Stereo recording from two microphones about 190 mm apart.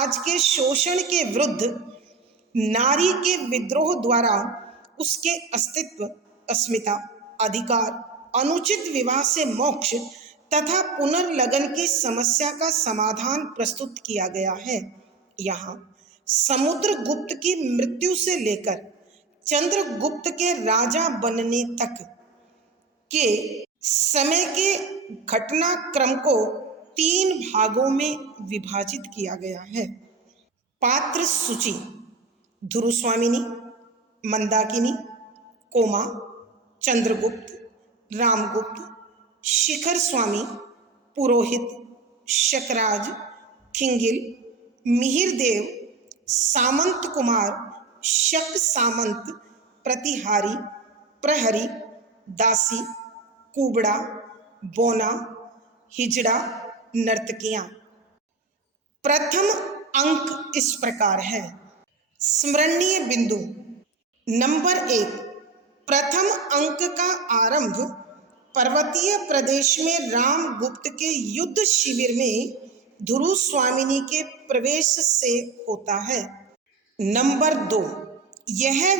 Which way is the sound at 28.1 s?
Centre (ahead or behind).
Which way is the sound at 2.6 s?
35° right (ahead or behind).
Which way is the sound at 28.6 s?
35° right (ahead or behind).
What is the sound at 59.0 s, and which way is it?
Speech, 40° right (ahead or behind).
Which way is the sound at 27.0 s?
35° right (ahead or behind).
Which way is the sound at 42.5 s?
55° right (ahead or behind).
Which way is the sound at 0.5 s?
35° right (ahead or behind).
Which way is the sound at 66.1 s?
40° right (ahead or behind).